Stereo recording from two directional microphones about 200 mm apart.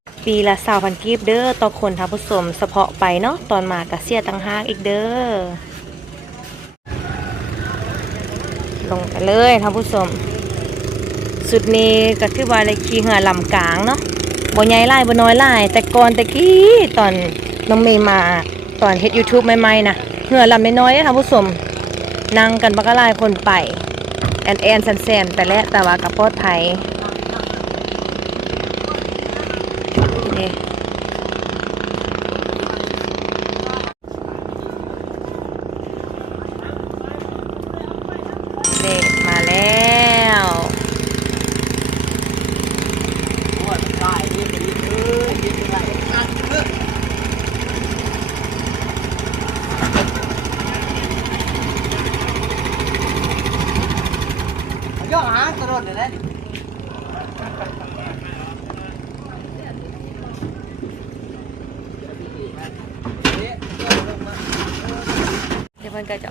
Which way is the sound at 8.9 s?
Centre (ahead or behind).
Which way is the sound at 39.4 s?
15° right (ahead or behind).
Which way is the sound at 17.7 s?
15° right (ahead or behind).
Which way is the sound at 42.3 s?
25° left (ahead or behind).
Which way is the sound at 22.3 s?
10° right (ahead or behind).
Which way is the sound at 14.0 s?
60° right (ahead or behind).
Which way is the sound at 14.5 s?
5° right (ahead or behind).